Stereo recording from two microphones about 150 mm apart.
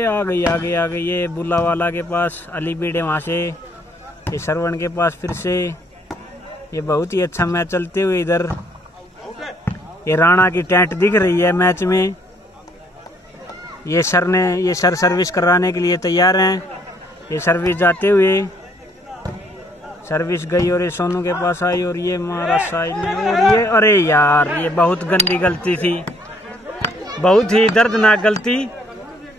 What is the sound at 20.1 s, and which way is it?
Speech, 20° left (ahead or behind).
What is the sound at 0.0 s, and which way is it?
Speech, 15° left (ahead or behind).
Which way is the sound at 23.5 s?
20° left (ahead or behind).